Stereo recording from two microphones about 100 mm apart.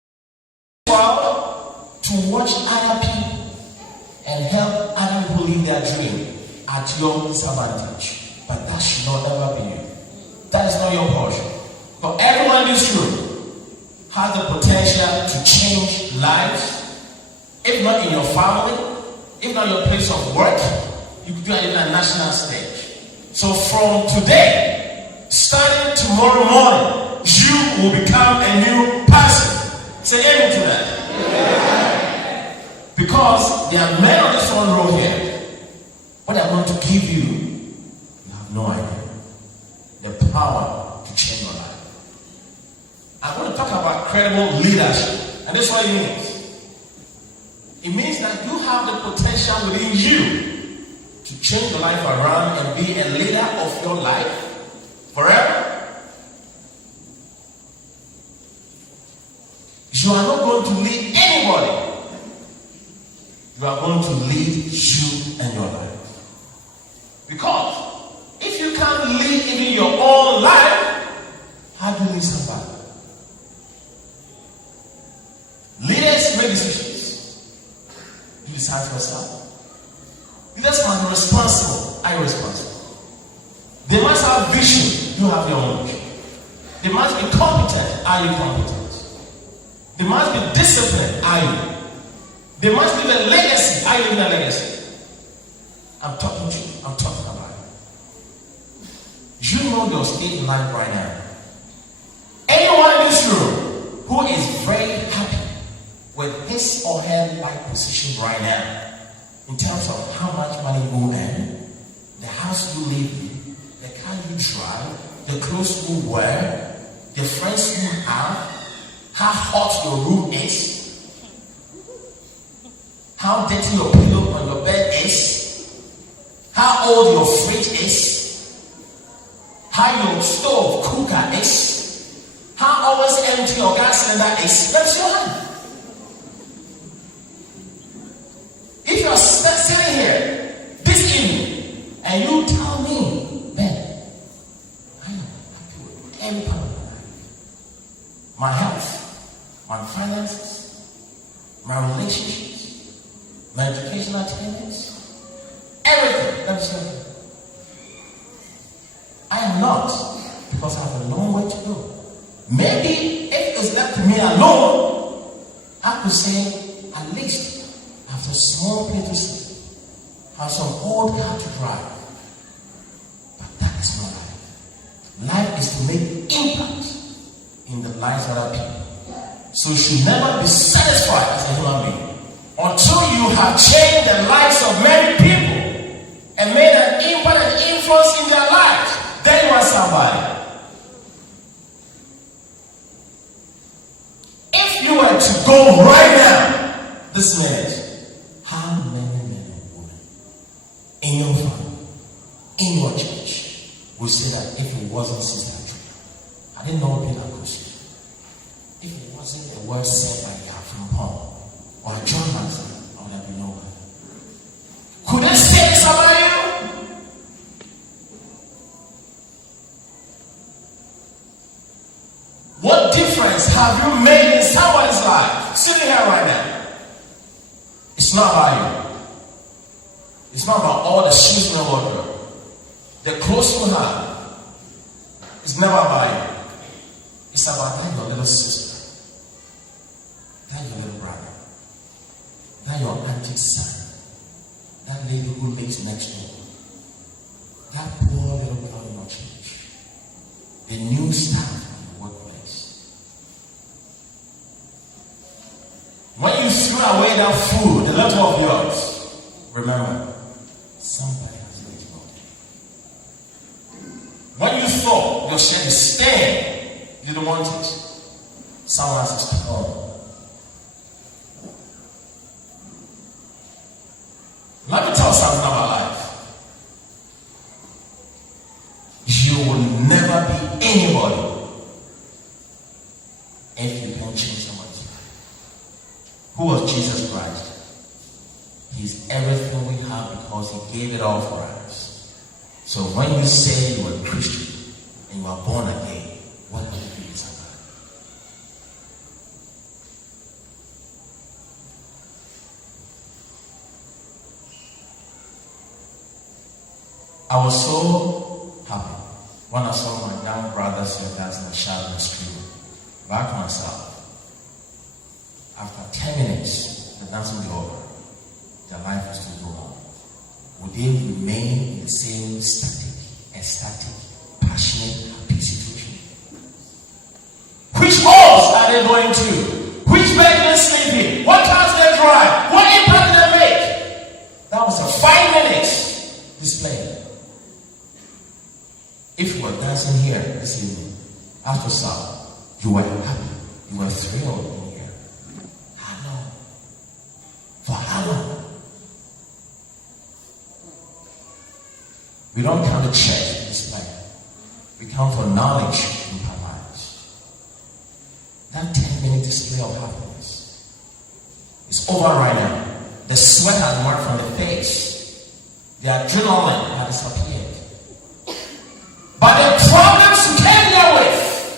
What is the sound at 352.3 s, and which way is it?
A man's voice, 85° left.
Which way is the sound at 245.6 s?
75° left (ahead or behind).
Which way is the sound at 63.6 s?
90° left.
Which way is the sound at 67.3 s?
90° left.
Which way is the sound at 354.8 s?
80° left.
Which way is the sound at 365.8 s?
90° left.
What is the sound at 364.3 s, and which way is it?
A man's voice, 85° left.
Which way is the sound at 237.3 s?
75° left (ahead or behind).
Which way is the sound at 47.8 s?
85° left.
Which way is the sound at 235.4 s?
75° left (ahead or behind).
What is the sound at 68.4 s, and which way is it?
Music, 90° left.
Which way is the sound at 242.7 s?
70° left (ahead or behind).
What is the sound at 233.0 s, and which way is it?
A man's voice, 75° left (ahead or behind).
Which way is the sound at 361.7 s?
70° left (ahead or behind).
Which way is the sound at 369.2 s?
85° left.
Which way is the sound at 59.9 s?
90° left.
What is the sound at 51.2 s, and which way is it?
A man's voice, 90° left.